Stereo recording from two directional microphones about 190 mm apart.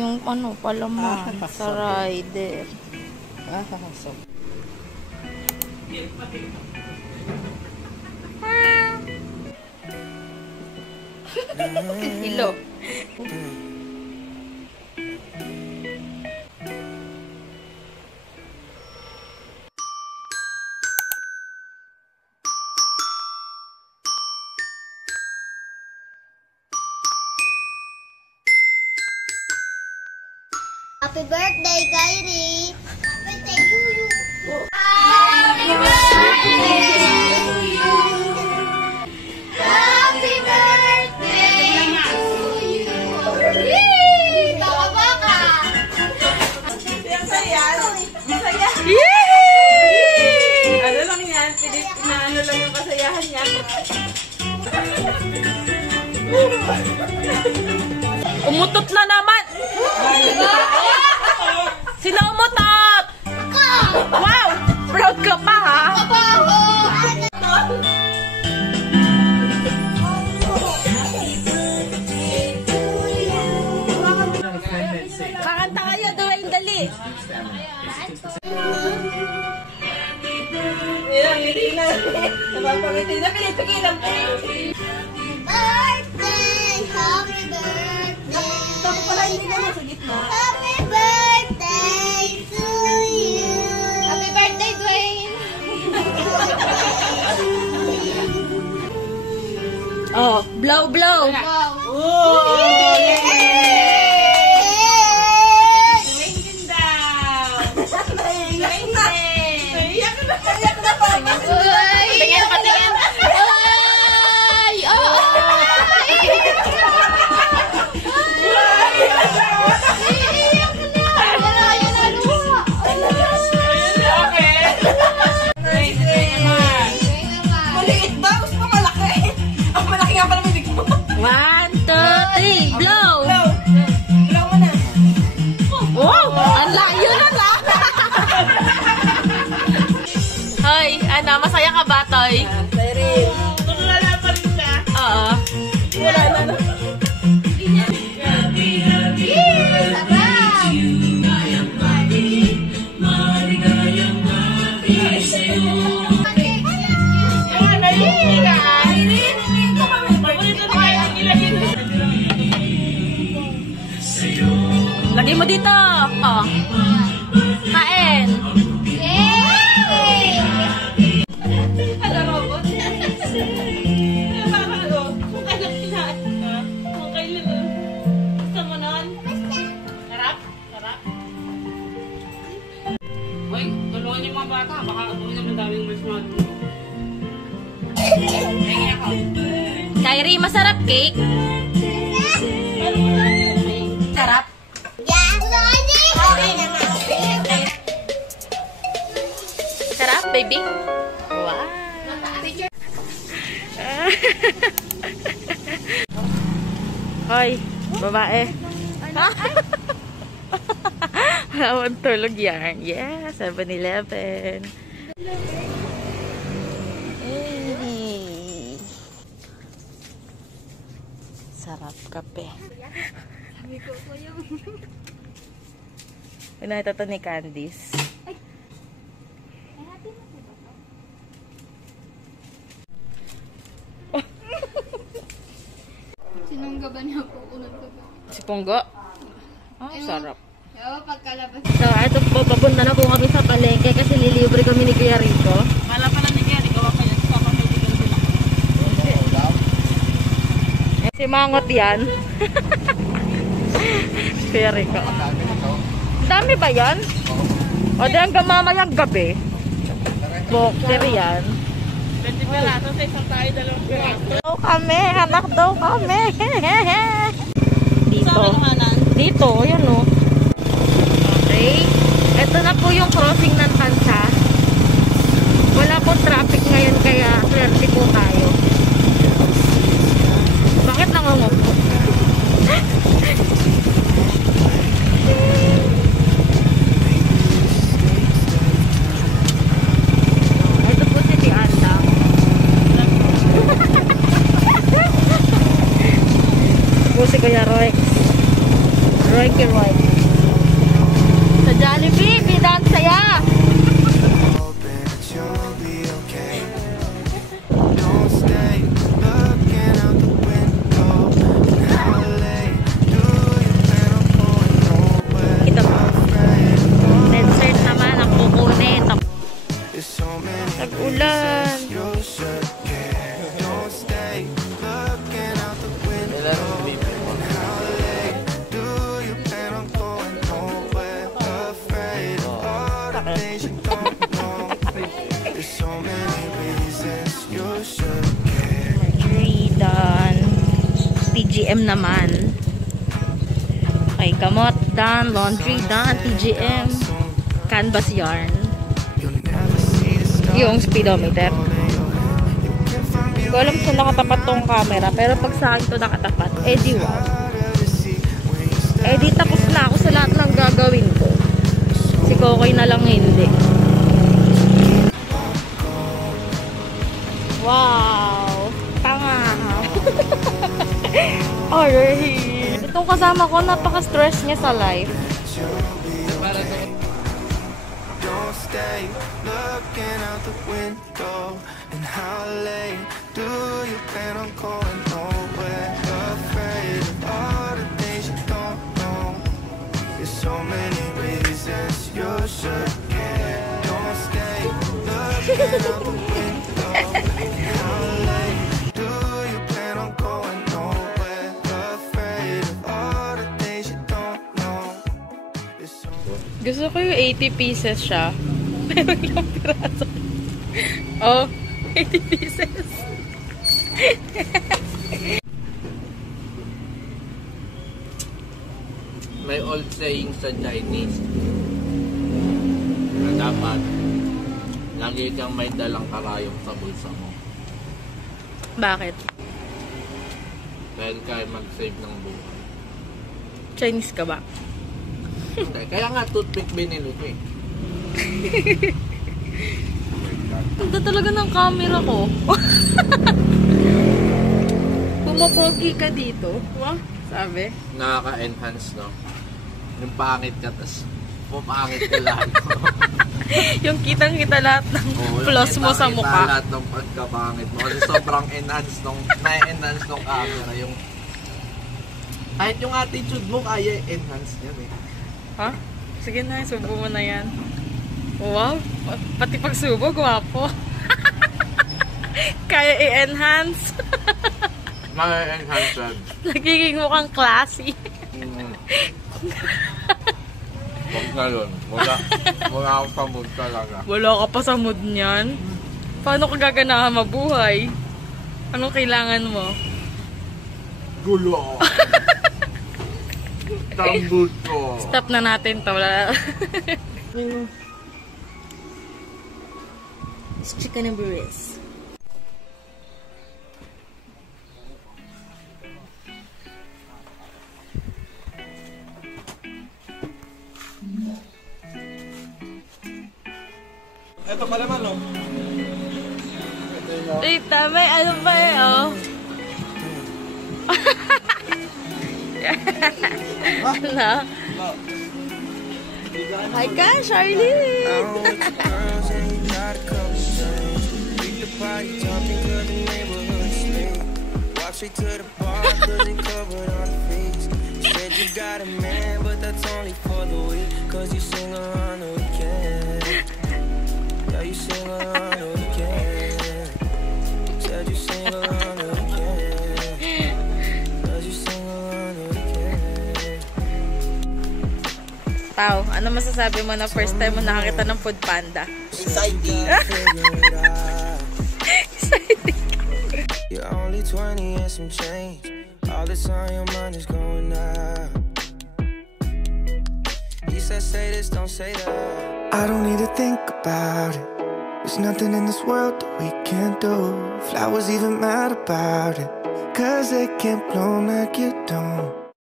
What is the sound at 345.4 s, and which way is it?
Speech, 15° right (ahead or behind).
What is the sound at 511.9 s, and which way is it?
Music, centre (ahead or behind).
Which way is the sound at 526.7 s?
40° left (ahead or behind).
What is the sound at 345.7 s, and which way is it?
Speech, centre (ahead or behind).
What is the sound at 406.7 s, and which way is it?
Speech, centre (ahead or behind).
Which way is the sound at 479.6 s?
5° right (ahead or behind).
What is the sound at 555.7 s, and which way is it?
Music, 10° right (ahead or behind).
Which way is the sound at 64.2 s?
10° right (ahead or behind).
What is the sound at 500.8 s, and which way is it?
Speech, 15° right (ahead or behind).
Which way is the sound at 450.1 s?
Centre (ahead or behind).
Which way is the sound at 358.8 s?
5° right (ahead or behind).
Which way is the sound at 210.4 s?
20° left (ahead or behind).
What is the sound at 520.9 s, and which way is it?
Music, 5° left (ahead or behind).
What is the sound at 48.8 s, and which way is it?
Police car, centre (ahead or behind).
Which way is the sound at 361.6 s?
Centre (ahead or behind).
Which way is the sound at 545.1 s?
10° right (ahead or behind).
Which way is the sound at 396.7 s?
Centre (ahead or behind).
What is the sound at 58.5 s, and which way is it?
Speech, 10° right (ahead or behind).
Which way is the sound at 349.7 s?
Centre (ahead or behind).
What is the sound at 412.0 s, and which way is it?
Speech, 5° right (ahead or behind).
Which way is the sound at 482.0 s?
Centre (ahead or behind).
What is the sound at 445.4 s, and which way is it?
Speech, 10° left (ahead or behind).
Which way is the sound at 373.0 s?
5° right (ahead or behind).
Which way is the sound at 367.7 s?
25° left (ahead or behind).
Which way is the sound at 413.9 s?
5° right (ahead or behind).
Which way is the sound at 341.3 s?
Centre (ahead or behind).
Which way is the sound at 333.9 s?
5° right (ahead or behind).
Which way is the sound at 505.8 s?
Centre (ahead or behind).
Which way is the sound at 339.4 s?
Centre (ahead or behind).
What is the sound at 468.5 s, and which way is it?
A man's voice, centre (ahead or behind).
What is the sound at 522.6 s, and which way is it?
A woman's voice, 10° right (ahead or behind).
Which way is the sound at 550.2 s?
35° right (ahead or behind).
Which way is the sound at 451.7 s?
Centre (ahead or behind).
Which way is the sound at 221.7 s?
5° right (ahead or behind).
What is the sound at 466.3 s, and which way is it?
A man's voice, 10° right (ahead or behind).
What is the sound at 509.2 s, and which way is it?
Music, centre (ahead or behind).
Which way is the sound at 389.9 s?
Centre (ahead or behind).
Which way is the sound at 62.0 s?
10° right (ahead or behind).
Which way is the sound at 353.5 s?
Centre (ahead or behind).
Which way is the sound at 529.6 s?
Centre (ahead or behind).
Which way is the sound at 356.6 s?
Centre (ahead or behind).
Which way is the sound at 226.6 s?
5° right (ahead or behind).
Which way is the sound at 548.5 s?
35° right (ahead or behind).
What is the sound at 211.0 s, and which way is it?
Speech, 5° left (ahead or behind).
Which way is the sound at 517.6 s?
15° left (ahead or behind).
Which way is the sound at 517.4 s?
5° left (ahead or behind).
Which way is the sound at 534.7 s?
Centre (ahead or behind).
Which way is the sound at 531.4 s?
Centre (ahead or behind).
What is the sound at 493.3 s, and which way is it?
Vehicle, 20° right (ahead or behind).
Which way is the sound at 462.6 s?
Centre (ahead or behind).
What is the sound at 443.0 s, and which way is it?
Vehicle, centre (ahead or behind).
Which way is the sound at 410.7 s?
5° left (ahead or behind).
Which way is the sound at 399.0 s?
Centre (ahead or behind).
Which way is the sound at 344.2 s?
Centre (ahead or behind).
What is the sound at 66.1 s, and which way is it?
Music, 35° left (ahead or behind).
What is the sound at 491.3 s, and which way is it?
Speech, 5° right (ahead or behind).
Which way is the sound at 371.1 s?
5° right (ahead or behind).